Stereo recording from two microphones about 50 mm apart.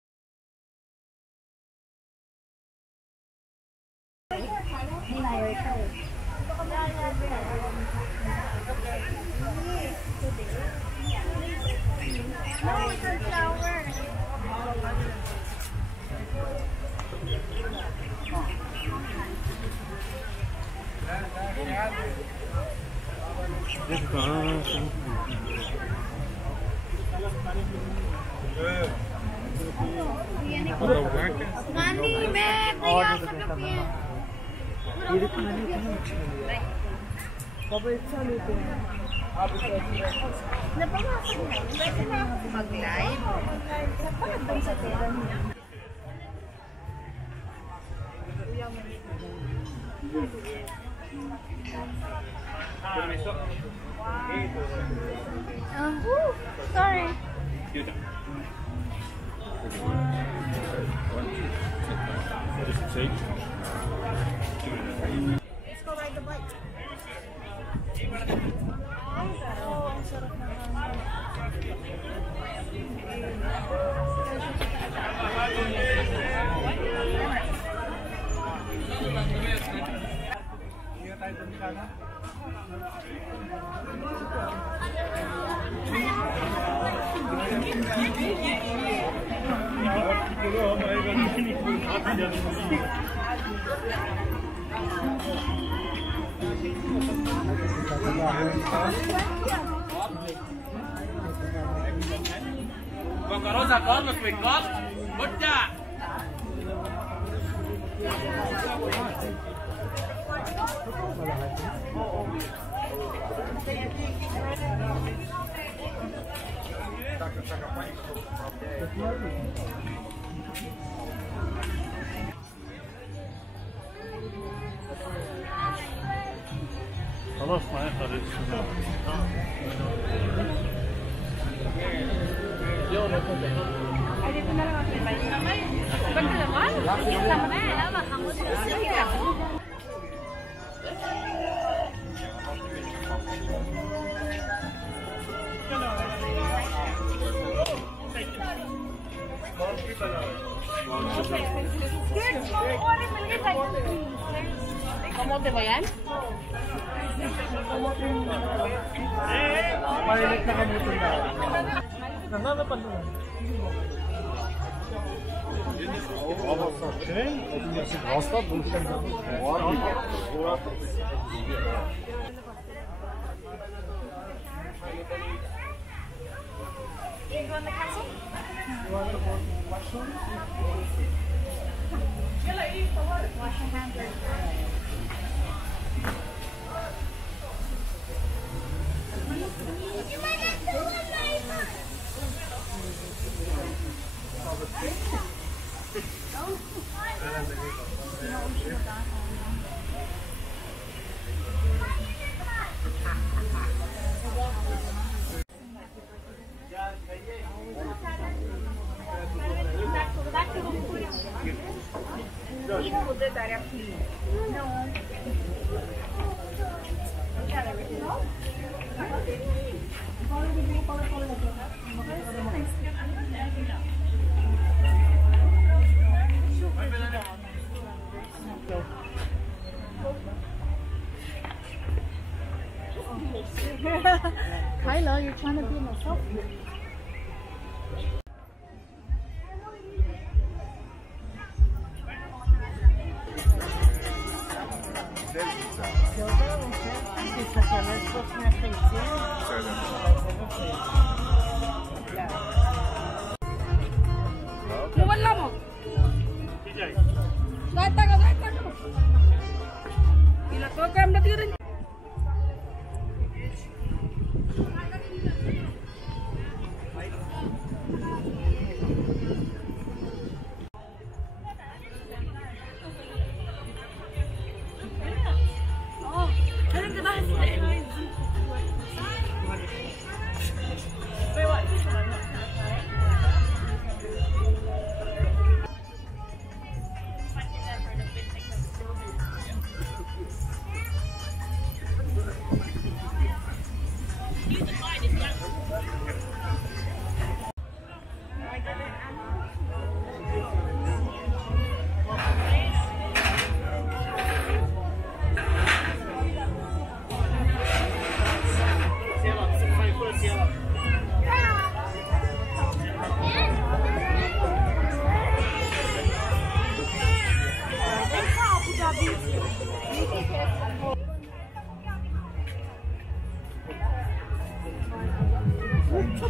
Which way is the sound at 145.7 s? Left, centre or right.
Left.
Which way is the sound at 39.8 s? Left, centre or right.
Left.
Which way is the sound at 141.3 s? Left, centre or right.
Centre.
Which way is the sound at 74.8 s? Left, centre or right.
Centre.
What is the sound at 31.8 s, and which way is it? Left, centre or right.
Speech, centre.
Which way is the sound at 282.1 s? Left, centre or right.
Left.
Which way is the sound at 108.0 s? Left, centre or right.
Left.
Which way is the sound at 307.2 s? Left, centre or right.
Centre.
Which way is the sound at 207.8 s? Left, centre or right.
Right.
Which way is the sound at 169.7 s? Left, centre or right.
Centre.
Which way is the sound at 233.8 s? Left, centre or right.
Left.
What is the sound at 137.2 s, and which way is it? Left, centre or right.
Speech, left.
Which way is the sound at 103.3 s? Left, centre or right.
Left.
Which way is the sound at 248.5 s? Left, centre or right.
Left.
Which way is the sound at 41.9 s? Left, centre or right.
Centre.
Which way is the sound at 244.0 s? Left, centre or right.
Left.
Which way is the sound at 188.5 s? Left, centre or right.
Centre.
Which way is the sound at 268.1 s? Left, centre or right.
Centre.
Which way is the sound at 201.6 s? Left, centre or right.
Centre.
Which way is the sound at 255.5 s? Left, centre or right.
Left.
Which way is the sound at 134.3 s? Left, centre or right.
Centre.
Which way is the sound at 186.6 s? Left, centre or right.
Centre.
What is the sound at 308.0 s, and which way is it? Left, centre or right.
Music, left.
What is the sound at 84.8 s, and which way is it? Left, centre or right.
Speech, centre.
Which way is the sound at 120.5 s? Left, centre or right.
Centre.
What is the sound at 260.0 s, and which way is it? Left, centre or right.
Music, centre.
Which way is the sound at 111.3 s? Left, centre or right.
Centre.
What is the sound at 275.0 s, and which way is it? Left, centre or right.
Music, centre.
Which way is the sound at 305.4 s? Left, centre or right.
Centre.